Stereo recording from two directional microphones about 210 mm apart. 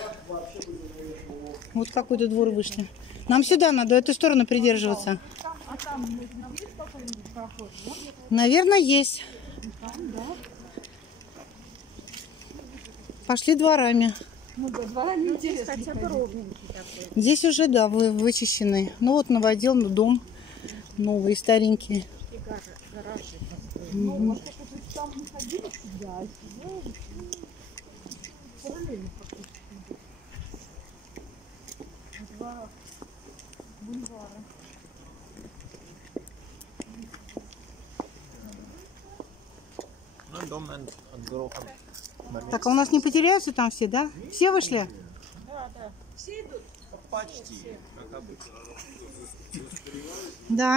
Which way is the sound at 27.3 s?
30° right (ahead or behind).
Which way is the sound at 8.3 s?
20° left (ahead or behind).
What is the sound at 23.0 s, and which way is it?
Speech, 50° right (ahead or behind).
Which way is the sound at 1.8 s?
30° left (ahead or behind).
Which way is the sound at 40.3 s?
10° right (ahead or behind).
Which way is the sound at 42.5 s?
25° left (ahead or behind).